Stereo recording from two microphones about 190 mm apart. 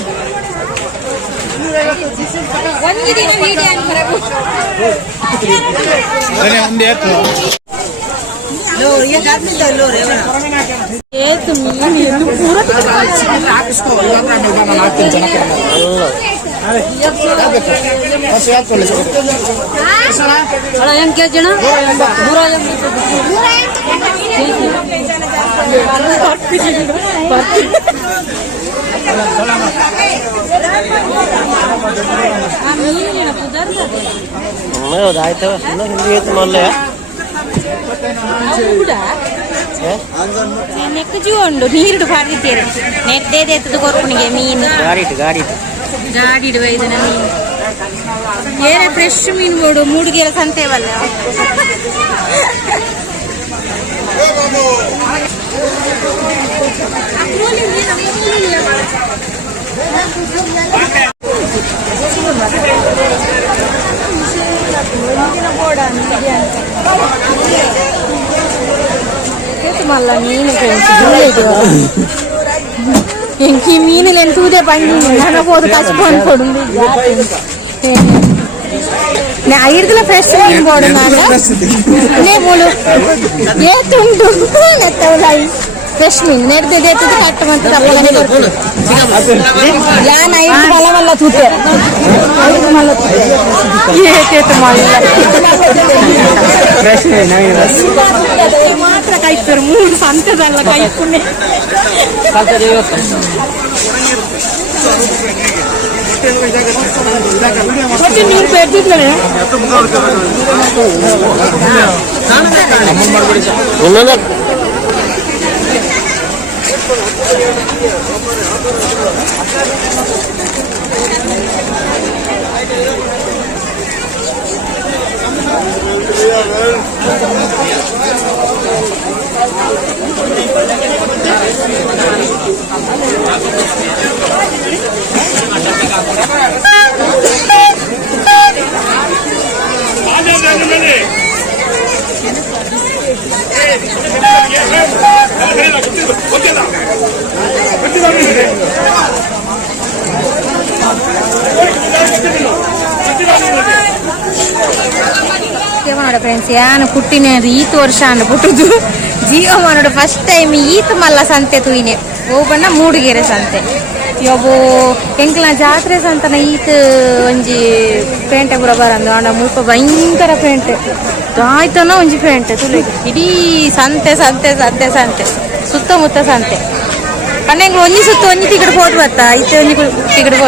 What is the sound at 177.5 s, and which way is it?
Speech, centre (ahead or behind).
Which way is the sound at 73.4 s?
20° left (ahead or behind).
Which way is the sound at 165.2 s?
10° left (ahead or behind).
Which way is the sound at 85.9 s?
20° left (ahead or behind).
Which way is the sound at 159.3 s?
10° left (ahead or behind).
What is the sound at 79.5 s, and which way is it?
A woman's voice, 15° left (ahead or behind).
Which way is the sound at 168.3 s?
10° left (ahead or behind).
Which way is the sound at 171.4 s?
Centre (ahead or behind).